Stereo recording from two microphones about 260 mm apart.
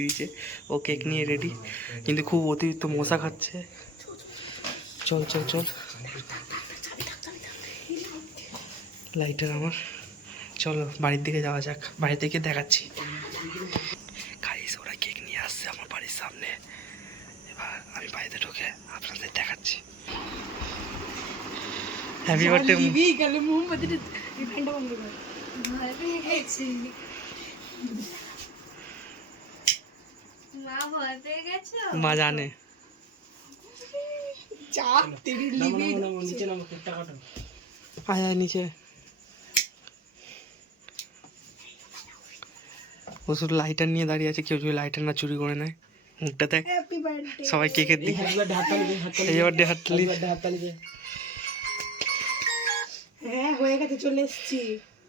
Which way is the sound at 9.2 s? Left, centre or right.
Left.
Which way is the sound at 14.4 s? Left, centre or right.
Centre.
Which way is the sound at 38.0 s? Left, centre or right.
Centre.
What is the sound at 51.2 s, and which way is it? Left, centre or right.
Music, centre.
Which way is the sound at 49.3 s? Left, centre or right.
Centre.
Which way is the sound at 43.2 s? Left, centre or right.
Centre.